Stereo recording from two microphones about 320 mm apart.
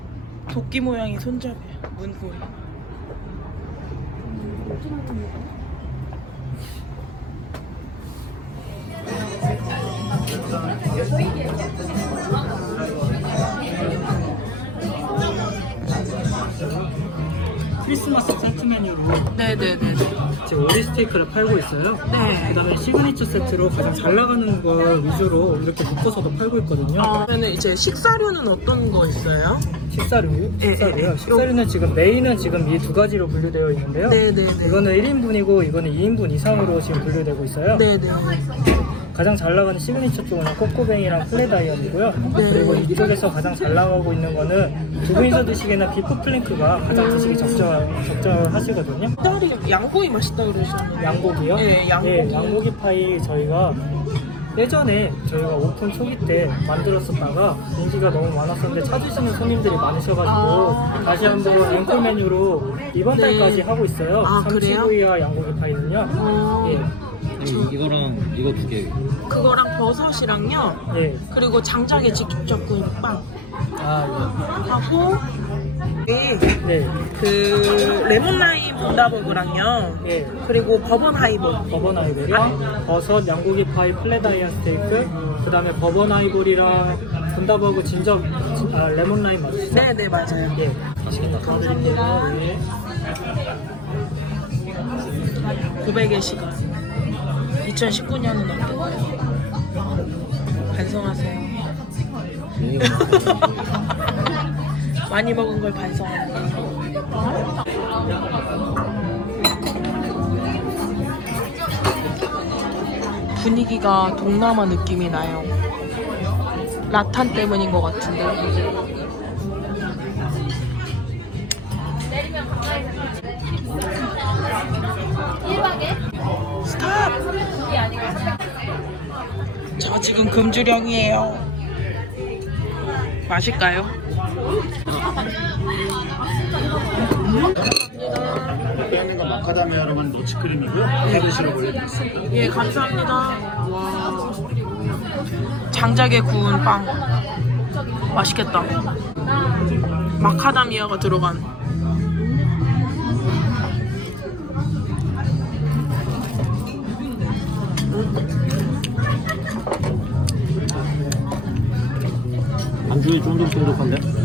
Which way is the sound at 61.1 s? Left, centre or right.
Centre.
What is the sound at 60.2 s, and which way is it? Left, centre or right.
Speech, left.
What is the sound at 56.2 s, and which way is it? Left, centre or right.
Speech, centre.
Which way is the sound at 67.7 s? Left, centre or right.
Right.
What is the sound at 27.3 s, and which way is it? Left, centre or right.
A man's voice, centre.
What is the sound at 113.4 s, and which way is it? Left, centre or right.
A woman's voice, centre.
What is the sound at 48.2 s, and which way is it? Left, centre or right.
Speech, centre.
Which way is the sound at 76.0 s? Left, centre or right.
Centre.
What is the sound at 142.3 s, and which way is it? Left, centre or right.
Speech, centre.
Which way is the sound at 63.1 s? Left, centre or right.
Centre.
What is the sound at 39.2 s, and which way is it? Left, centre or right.
A man's voice, centre.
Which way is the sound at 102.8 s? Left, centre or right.
Centre.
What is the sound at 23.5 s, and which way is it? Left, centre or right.
A man's voice, centre.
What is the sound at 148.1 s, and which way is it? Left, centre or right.
Speech, centre.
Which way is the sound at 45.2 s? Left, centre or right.
Centre.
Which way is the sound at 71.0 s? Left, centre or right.
Centre.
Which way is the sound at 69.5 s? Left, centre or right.
Centre.